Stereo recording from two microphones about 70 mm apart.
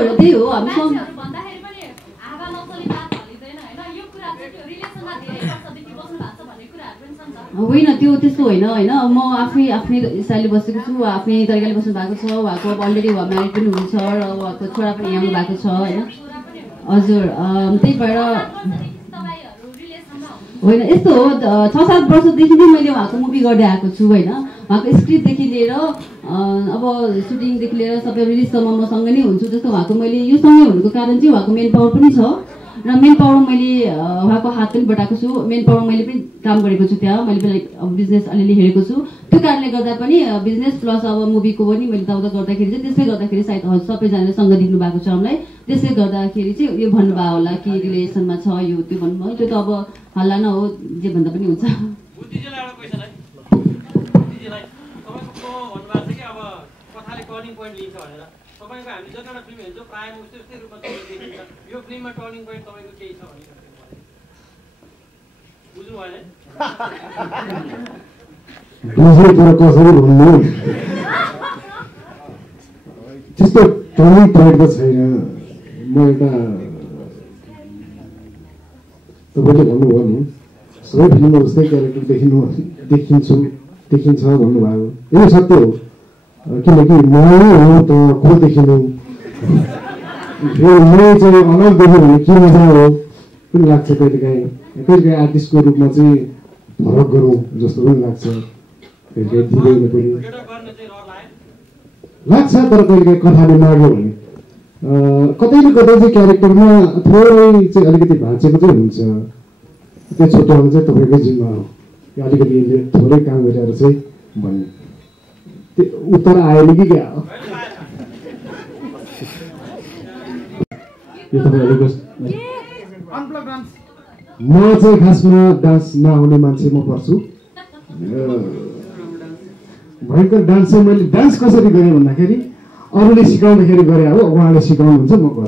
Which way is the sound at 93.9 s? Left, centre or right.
Left.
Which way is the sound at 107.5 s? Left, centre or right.
Left.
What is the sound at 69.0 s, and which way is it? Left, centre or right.
Music, left.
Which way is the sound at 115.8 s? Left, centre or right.
Left.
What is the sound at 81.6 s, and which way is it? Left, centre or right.
A man's voice, left.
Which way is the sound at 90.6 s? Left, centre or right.
Left.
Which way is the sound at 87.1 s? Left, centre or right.
Left.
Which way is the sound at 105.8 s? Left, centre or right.
Left.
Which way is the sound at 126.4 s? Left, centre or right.
Left.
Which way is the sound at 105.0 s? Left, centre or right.
Left.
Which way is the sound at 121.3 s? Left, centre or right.
Left.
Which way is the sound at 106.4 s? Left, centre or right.
Left.